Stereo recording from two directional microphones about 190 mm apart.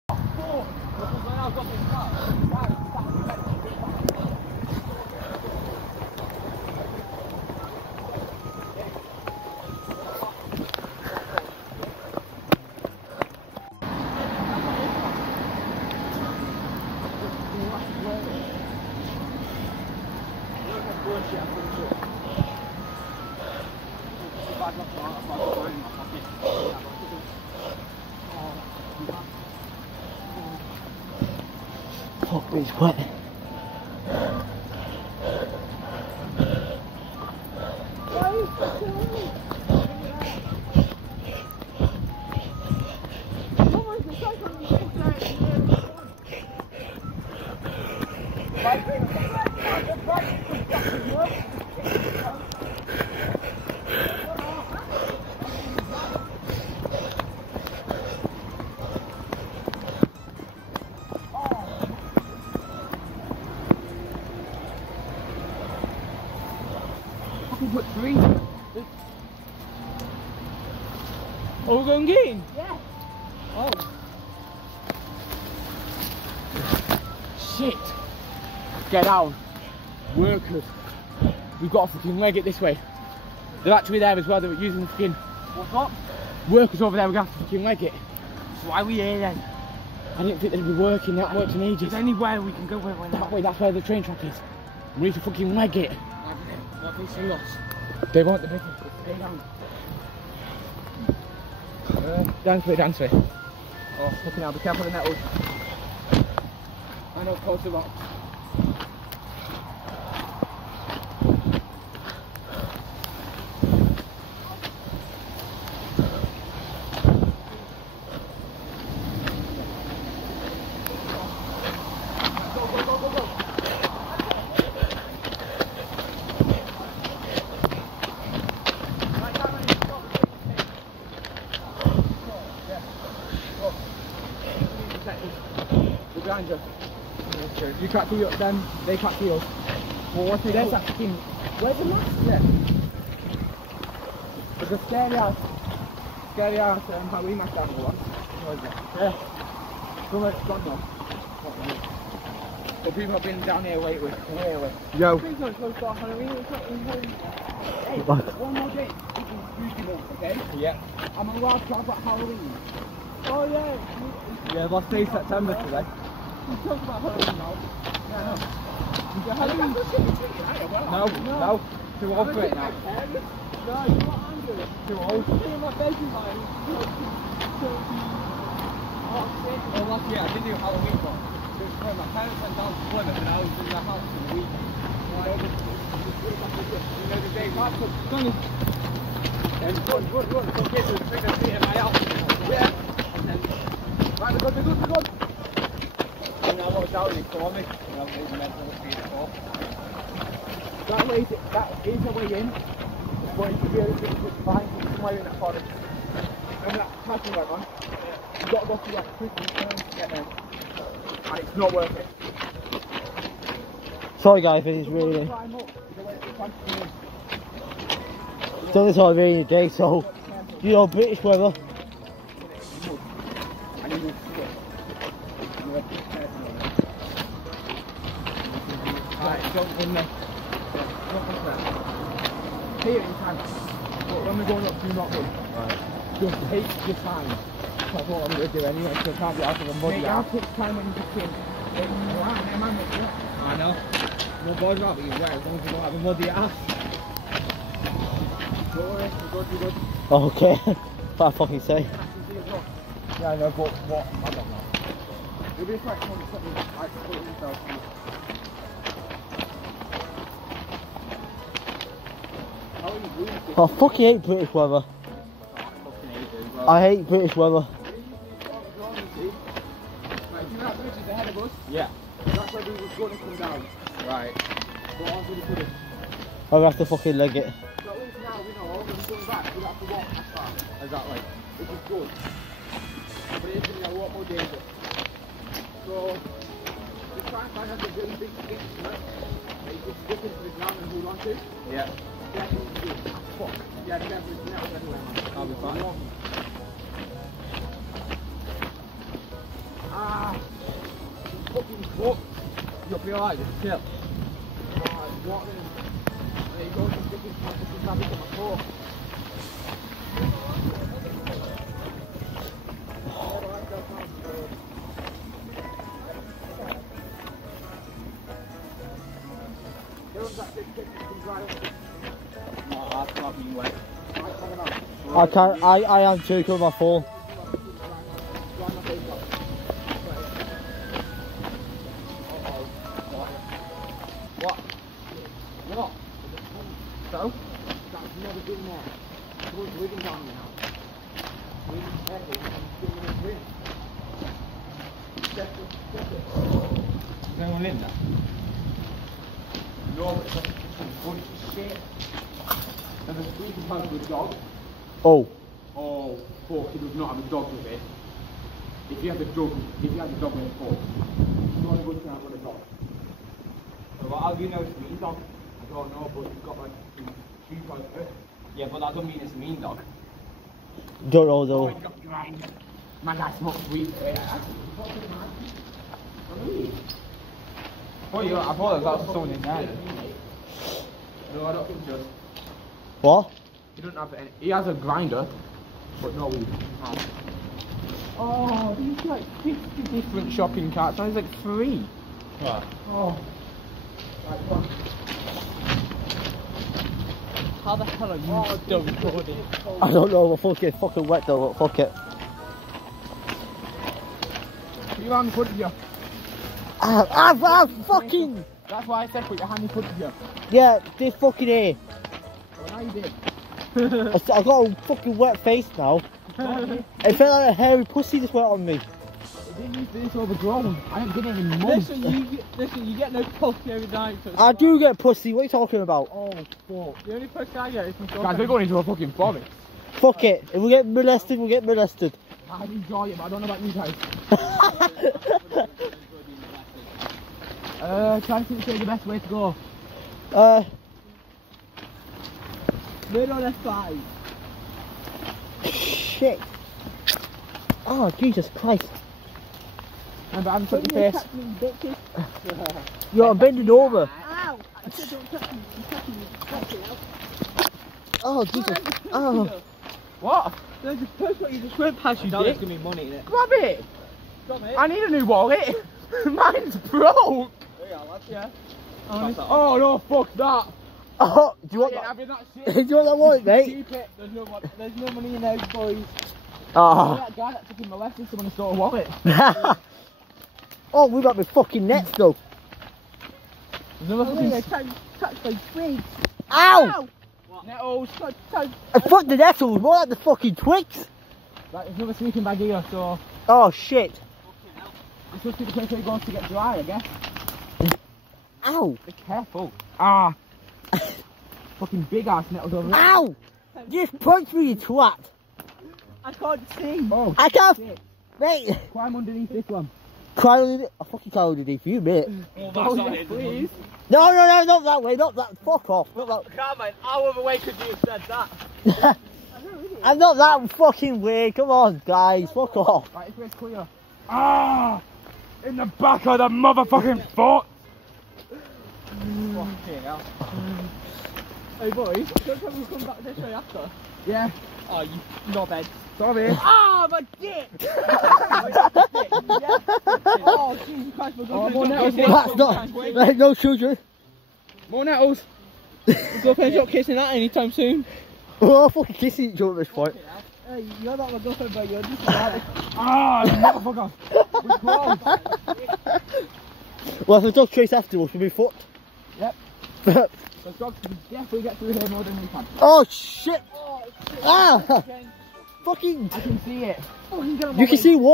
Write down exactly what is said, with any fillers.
Oh, it's wet. Put three. Oh, we're going in? Yeah. Oh. Shit. Get out. Workers. We've got to fucking leg it this way. They're actually there as well, they're using the fucking... What's up? Workers over there, we're going to have to fucking leg it. So why are we here then? I didn't think they'd be working, that worked in ages. Is there anywhere we can go where we're not? That way, that's where the train track is. We need to fucking leg it. What if they see us? They won't, they won't. Stay down. Uh, dance for it, dance for it. Oh, fucking hell, be careful of the nettles. I know, close to rocks. You can't see them, they can't see us. Well, what's the There's that fucking... Where's the mask then? There's a scary ass... Scary ass um, Halloween mask down the one. Where is it? Yeah. Somewhere it's gone now. But people have been down here wait with. Way away. Yo. Please don't close to Halloween, it's not in Halloween. Hey, what? One more day. This is Tuesday month, okay? Yeah. I'm allowed to talk about Halloween. Oh yeah. Yeah, last day September today. We talk about Halloween now. Yeah, no. You Halloween? No, no, no. Too old for it now. No, you're not angry. Too old. I'm my bedroom line. Well, last year I didn't do Halloween one. Because my parents went down to Plymouth and I was in the house for a week. You know the day back was sunny. And run, run, run. Some kids were trick or treating in my house. Yeah. And then, right, we're good, we're good, we're good. And I walked out and he saw me, and I was even meant to look beautiful. That way, that is the way in, but it's really difficult to find somewhere in that forest. Remember that passing went on? Yeah. You've got to go through that quickly to get there. And it's not worth it. Sorry guys, this is really... It's done this all rainy day, so, you know, British weather. Right, jump in there. Jump in there. Here you can. But when we're going up, do not run. Right. Just take your time. That's what I'm going to do anyway, so I can't get out of the mud. Take out its time when you just in. I know. No boys out, but you're right, as long as you don't have a muddy ass. Don't worry, you're good, you're good. Okay. What I fucking say. Yeah, I know, but what? I don't know. You'll be like something like putting yourself in. Oh, I fucking hate British weather. I hate British weather. Yeah. That's where we were going to come down. Right. I'll have to fucking leg it. So at least now we know, when we're going back, we have to walk that far. Exactly. Which is good. But it's going to be a lot more dangerous. So, just try and find out a really big stick, right? That you can stick into the ground and hold on to. Yeah. Definitely do. Fuck. Yeah, definitely. I'll be fine. Ah! Oh! You'll be alright, just chill. Alright, water in. There you go, just get this rabbit on my floor. I can't, I, I am too, with my phone. What? What? So? That's never been there. So what's Wigan down now? Wigan's heavy and giving it wind. Step it, step it. Is anyone in there? No, but it's like a bunch of shit. And the squeaky pants with a dog. Oh. Oh, fuck, he does not have a dog with it. If he had a dog, if he had a dog with a fork, you want to go to town with a dog. So what, how do you know it's a mean dog? I don't know, but he's got like two points of it. Yeah, but that doesn't mean it's a mean dog. Don't know though. Oh, he's got grind. Man, that's not sweet. Yeah. Oh, you, I thought there was someone in there. No, I don't think so. What? He doesn't have any. He has a grinder, but no weed. Oh, oh there's like fifty different shopping carts. Now there's like three. What? Oh. Right, come on. How the hell are you oh, still recording? I don't know. We're fucking fucking wet though. But fuck it. Put your hand in front of you. Ah, ah, ah, fucking. That's why I said put your hand in front of you. Yeah, this fucking here. Well, now you did. I've got a fucking wet face now. It felt like a hairy pussy just went on me. It didn't used to this overgrown. I haven't been in months. Listen, you get, listen, you get no pussy every night. So I do get pussy, what are you talking about? Oh, fuck. The only pussy I get is from Guys, we're going into a fucking forest. Fuck it. If we get molested, we'll get molested. I enjoy it, but I don't know about you guys. uh, try to say the best way to go. Uh... We're on S five. Shit. Oh, Jesus Christ. Remember, I'm putting your face. Me, Yo, I'm bending over. Ow! I said don't touch me. You're touching me. Touch it out. Oh, Jesus. Oh. What? There's a push what you just went past you, dick. There's going to be money in it. Grab it. Grab it. I need a new wallet. Mine's broke. Yeah, that's yeah. Oh, oh, no, fuck that. Oh, do you want that? that shit. Do you want that wallet, mate? Keep it. There's no, there's no money in there, boys. Oh. That guy that took him molested someone and stole a wallet. Oh, we got me fucking nets though. There's no oh, fucking... Touched by twigs. Ow! Ow! What? Nettles. I fucked the nettles, more like the fucking twigs. Right, there's another sleeping bag here, so... Oh, shit. This must be the place where he goes to get dry, I guess. Ow! Be careful. Ah. Fucking big ass nettles over there. Ow! Just punch me, you twat. I can't see. Oh, I can't. Shit. Mate. Climb underneath this one. Climb underneath. I fucking climb underneath you, mate. Oh, that's oh, not it, please. No, no, no, not that way. Not that. Fuck off. Not that. Come on. How other way could you have said that? I'm not that fucking weird. Come on, guys. Fuck off. Right, this way's clear. Ah! In the back of the motherfucking foot. Fucking hell. Hey boys, don't tell me we'll come back this way after. Yeah. Oh, you knobhead. Sorry. Ah, my dick! Oh, Jesus Christ, we're going oh, to That's not. Right, no children. More nettles. We're girlfriend's not kissing that anytime soon. We're all fucking kissing each other at this point. Hey, you're not my girlfriend, but you're just ah, motherfucker. We're close. Well, if the dog chase afterwards, we'll be fucked. Yep. The dog can definitely get through here more than we can. Oh shit! Oh, shit. Ah! Fucking! I can see it. Fucking get on my you way. Can see what?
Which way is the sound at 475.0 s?
Centre (ahead or behind).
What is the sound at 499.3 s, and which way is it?
Speech, 10° right (ahead or behind).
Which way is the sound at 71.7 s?
50° left (ahead or behind).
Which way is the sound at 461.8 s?
10° left (ahead or behind).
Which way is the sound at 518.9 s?
40° left (ahead or behind).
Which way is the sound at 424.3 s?
35° left (ahead or behind).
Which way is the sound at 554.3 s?
35° left (ahead or behind).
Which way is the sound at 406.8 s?
20° left (ahead or behind).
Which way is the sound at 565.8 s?
40° left (ahead or behind).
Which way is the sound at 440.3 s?
40° left (ahead or behind).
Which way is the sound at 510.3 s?
30° left (ahead or behind).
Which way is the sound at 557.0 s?
35° left (ahead or behind).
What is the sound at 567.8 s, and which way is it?
Speech, 45° left (ahead or behind).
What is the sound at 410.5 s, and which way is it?
Speech, 35° left (ahead or behind).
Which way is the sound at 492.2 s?
5° right (ahead or behind).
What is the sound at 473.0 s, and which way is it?
Speech, 40° left (ahead or behind).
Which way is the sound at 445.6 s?
40° left (ahead or behind).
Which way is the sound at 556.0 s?
45° left (ahead or behind).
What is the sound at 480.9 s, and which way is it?
Speech, 20° left (ahead or behind).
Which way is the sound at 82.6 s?
45° left (ahead or behind).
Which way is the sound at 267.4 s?
35° left (ahead or behind).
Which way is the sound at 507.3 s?
30° left (ahead or behind).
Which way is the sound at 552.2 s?
15° left (ahead or behind).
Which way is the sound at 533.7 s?
20° right (ahead or behind).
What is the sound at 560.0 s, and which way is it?
Speech, 45° left (ahead or behind).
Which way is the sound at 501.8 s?
Centre (ahead or behind).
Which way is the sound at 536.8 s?
35° right (ahead or behind).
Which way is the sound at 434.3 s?
35° left (ahead or behind).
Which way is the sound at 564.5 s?
45° left (ahead or behind).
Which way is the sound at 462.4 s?
35° left (ahead or behind).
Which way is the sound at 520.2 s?
15° left (ahead or behind).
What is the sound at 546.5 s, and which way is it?
Speech, 65° right (ahead or behind).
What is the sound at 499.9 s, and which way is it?
Speech, 15° left (ahead or behind).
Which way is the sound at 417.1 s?
45° left (ahead or behind).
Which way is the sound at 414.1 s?
45° left (ahead or behind).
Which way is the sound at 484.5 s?
15° right (ahead or behind).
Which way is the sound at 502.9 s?
30° left (ahead or behind).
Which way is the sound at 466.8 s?
20° right (ahead or behind).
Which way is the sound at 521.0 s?
15° left (ahead or behind).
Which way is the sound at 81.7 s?
30° left (ahead or behind).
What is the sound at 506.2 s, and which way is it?
Speech, 25° right (ahead or behind).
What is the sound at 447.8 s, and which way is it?
Speech, 35° left (ahead or behind).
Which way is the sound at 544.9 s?
60° left (ahead or behind).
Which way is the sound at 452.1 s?
20° left (ahead or behind).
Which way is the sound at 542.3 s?
25° left (ahead or behind).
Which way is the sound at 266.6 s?
15° left (ahead or behind).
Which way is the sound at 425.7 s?
25° left (ahead or behind).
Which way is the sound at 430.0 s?
40° left (ahead or behind).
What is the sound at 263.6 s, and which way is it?
Speech, 25° left (ahead or behind).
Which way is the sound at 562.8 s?
25° left (ahead or behind).